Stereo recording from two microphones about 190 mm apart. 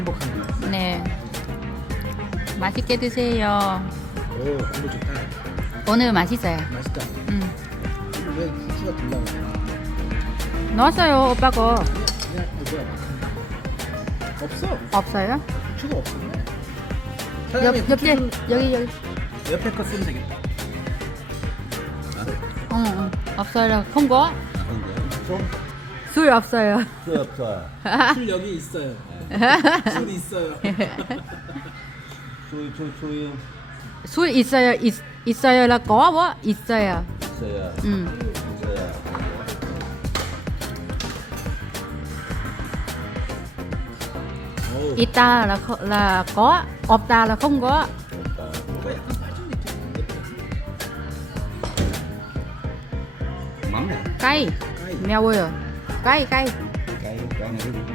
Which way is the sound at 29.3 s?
5° right (ahead or behind).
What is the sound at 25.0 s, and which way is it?
Music, centre (ahead or behind).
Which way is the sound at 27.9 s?
5° right (ahead or behind).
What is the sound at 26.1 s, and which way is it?
A woman's voice, 10° right (ahead or behind).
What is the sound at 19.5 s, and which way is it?
Speech, 15° left (ahead or behind).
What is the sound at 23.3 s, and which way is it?
Speech, 30° right (ahead or behind).